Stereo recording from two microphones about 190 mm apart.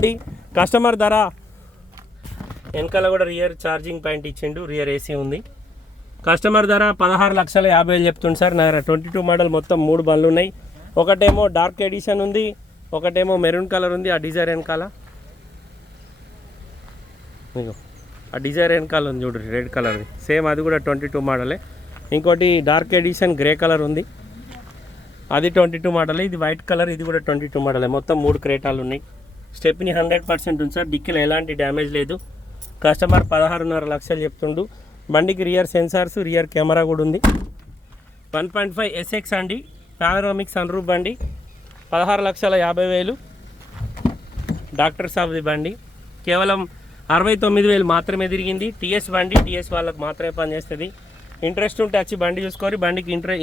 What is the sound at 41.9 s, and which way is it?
Speech, 5° right (ahead or behind).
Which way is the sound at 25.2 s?
10° left (ahead or behind).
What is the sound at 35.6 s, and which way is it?
Speech, 15° left (ahead or behind).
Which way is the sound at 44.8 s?
5° left (ahead or behind).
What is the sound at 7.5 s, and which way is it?
Speech, 25° left (ahead or behind).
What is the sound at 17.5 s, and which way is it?
Speech, 20° left (ahead or behind).